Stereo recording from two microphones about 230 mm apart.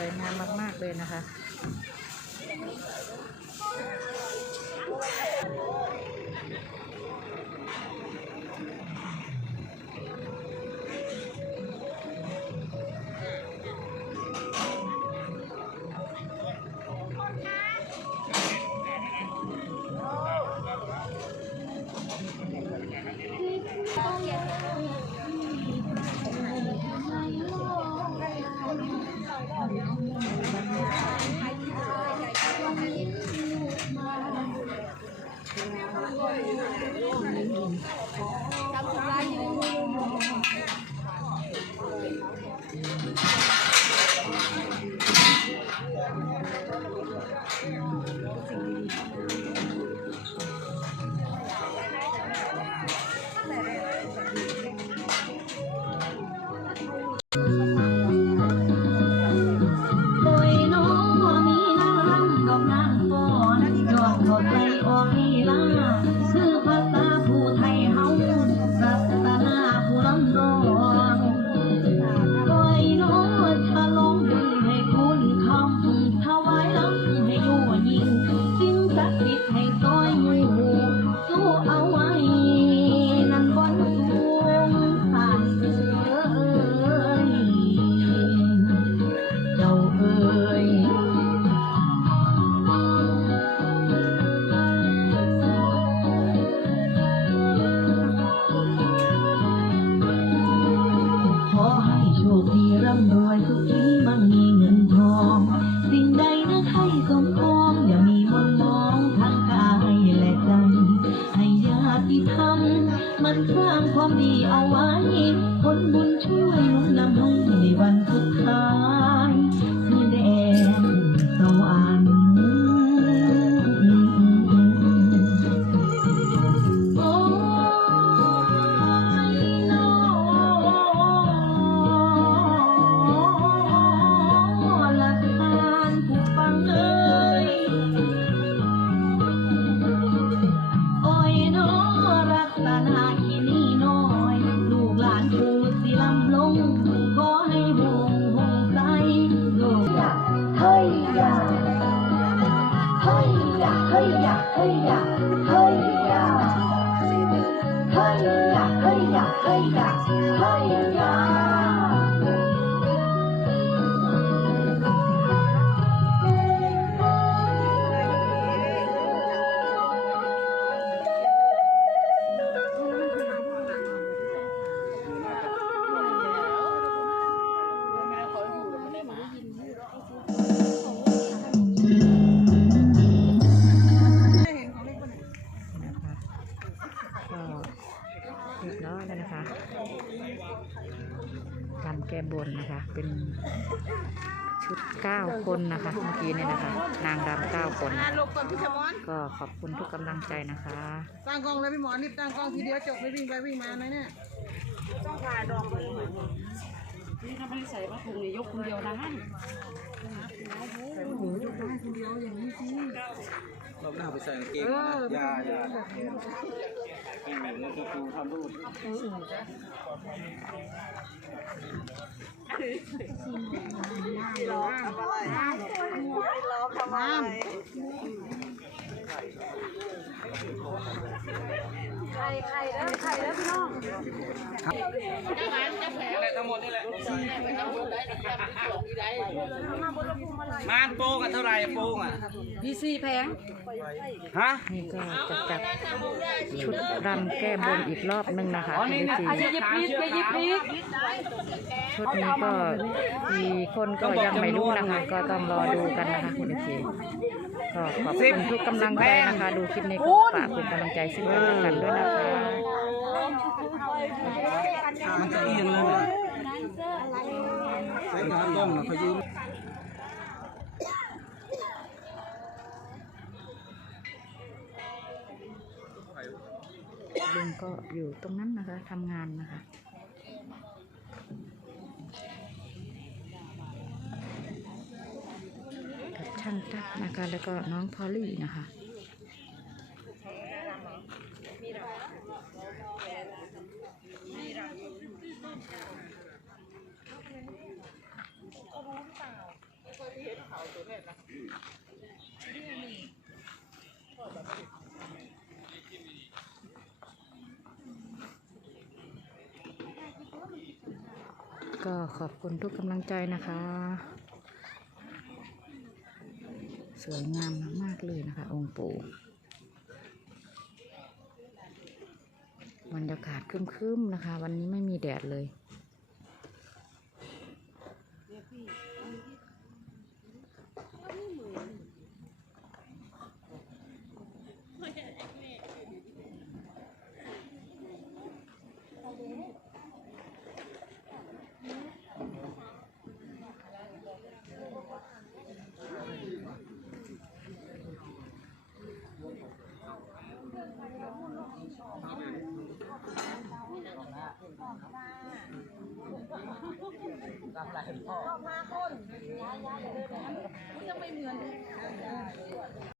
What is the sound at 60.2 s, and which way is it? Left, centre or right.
Music, left.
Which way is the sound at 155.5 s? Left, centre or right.
Centre.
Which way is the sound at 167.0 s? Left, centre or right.
Centre.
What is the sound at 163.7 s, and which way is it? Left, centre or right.
Organ, centre.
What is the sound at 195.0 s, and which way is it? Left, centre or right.
Speech, centre.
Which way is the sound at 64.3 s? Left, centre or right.
Left.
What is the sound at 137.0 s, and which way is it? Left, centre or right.
Music, left.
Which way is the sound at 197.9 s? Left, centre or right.
Left.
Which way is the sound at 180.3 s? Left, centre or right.
Centre.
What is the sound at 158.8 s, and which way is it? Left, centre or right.
Music, centre.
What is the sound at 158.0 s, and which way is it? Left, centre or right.
Music, centre.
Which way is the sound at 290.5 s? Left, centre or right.
Right.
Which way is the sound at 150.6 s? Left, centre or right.
Centre.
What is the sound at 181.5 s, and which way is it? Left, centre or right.
Music, centre.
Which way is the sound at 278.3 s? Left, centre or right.
Centre.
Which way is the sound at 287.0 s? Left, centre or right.
Centre.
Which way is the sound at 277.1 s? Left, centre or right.
Right.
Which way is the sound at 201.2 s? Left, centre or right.
Left.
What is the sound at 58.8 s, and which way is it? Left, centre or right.
Music, left.